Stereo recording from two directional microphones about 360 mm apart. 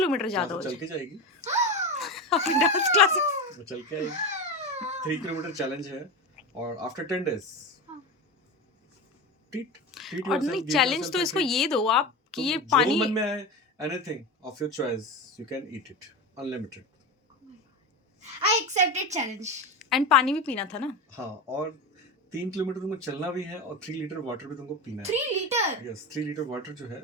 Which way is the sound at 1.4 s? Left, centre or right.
Centre.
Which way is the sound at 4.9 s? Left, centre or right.
Centre.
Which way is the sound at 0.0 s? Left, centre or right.
Centre.